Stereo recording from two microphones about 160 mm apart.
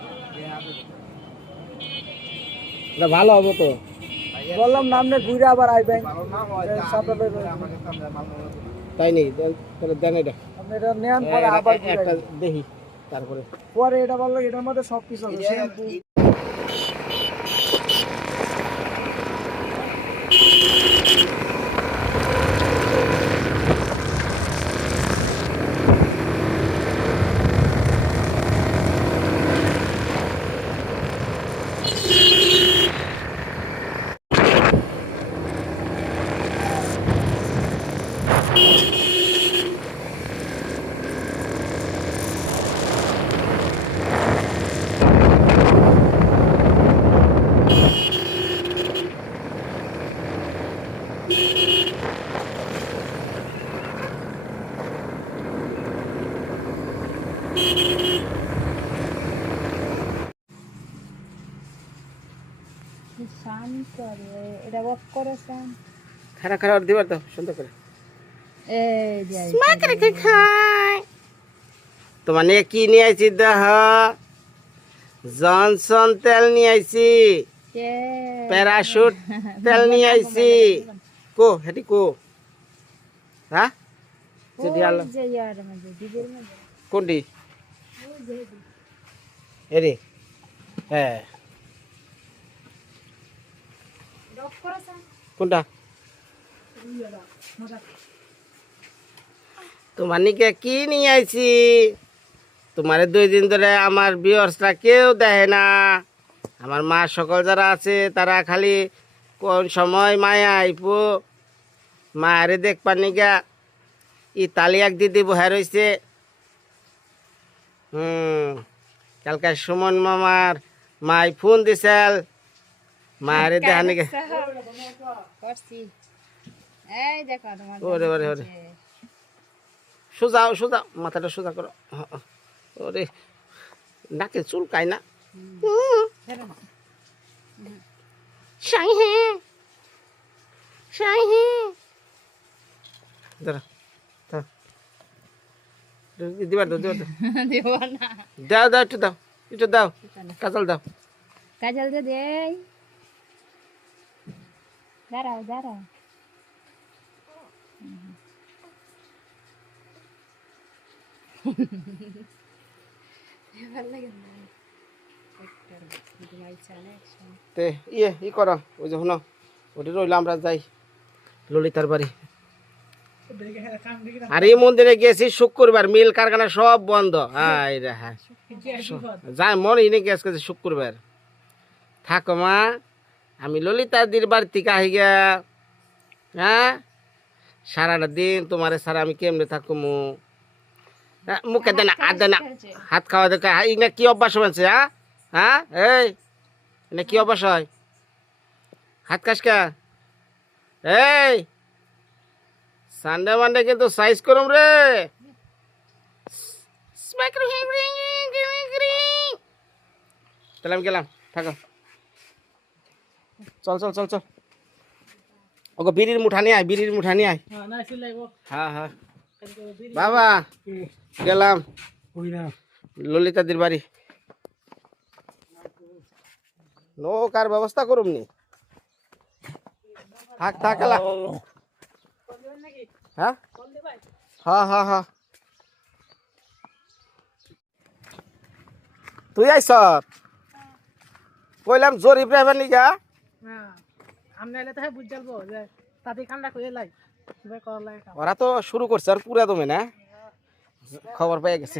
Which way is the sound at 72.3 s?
5° right (ahead or behind).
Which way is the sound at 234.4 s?
5° left (ahead or behind).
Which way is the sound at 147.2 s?
85° right.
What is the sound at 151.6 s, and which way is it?
Speech, 65° right (ahead or behind).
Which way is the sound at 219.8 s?
25° right (ahead or behind).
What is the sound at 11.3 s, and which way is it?
Speech, 35° left (ahead or behind).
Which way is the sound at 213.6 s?
25° right (ahead or behind).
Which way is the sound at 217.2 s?
20° right (ahead or behind).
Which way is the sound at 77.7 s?
80° right.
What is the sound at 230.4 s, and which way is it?
Speech, centre (ahead or behind).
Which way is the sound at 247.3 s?
15° left (ahead or behind).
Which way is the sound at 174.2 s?
5° right (ahead or behind).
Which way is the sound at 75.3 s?
5° right (ahead or behind).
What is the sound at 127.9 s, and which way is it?
A man's voice, centre (ahead or behind).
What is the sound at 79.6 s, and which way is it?
Speech, 5° right (ahead or behind).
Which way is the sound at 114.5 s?
5° right (ahead or behind).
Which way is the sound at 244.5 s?
5° left (ahead or behind).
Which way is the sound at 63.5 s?
30° right (ahead or behind).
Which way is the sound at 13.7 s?
20° right (ahead or behind).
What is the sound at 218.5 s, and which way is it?
Speech, centre (ahead or behind).